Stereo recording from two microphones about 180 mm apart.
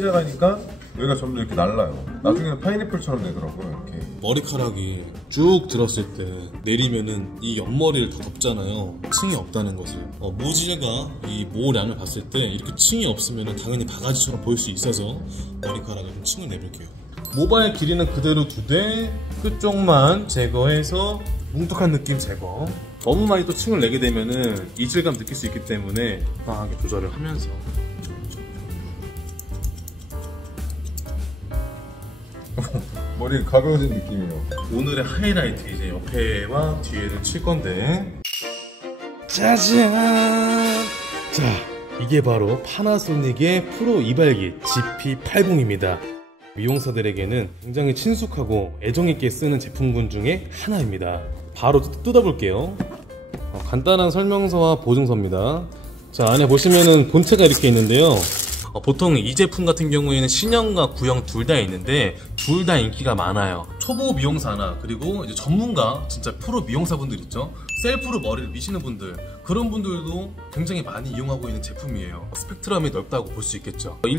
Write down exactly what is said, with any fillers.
가니까 여기가 점점 이렇게 날라요. 나중에는 파인애플처럼 되더라고요. 이렇게 머리카락이 쭉 들었을 때 내리면은 이 옆머리를 다 덮잖아요. 층이 없다는 것을. 어, 모질가 이 모량을 봤을 때 이렇게 층이 없으면은 당연히 바가지처럼 보일 수 있어서 머리카락을 좀 층을 내볼게요. 모발 길이는 그대로 두되 끝쪽만 제거해서 뭉툭한 느낌 제거. 너무 많이 또 층을 내게 되면은 이질감 느낄 수 있기 때문에 적당하게 조절을 하면서. 머리가 가벼워진 느낌이에요. 오늘의 하이라이트, 이제 옆에와 뒤에를 칠 건데, 짜잔! 자, 이게 바로 파나소닉의 프로 이발기 지 피 팔십입니다. 미용사들에게는 굉장히 친숙하고 애정있게 쓰는 제품군 중에 하나입니다. 바로 뜯어볼게요. 어, 간단한 설명서와 보증서입니다. 자, 안에 보시면은 본체가 이렇게 있는데요. 어, 보통 이 제품 같은 경우에는 신형과 구형 둘 다 있는데 둘 다 인기가 많아요. 초보 미용사나 그리고 이제 전문가, 진짜 프로 미용사분들 있죠? 셀프로 머리를 미시는 분들, 그런 분들도 굉장히 많이 이용하고 있는 제품이에요. 스펙트럼이 넓다고 볼 수 있겠죠. 일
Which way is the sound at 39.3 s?
35° right (ahead or behind).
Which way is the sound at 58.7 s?
Centre (ahead or behind).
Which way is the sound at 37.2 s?
15° right (ahead or behind).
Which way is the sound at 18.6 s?
20° right (ahead or behind).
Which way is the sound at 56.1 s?
30° right (ahead or behind).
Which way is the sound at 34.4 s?
Centre (ahead or behind).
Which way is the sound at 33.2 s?
20° left (ahead or behind).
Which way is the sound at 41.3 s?
35° right (ahead or behind).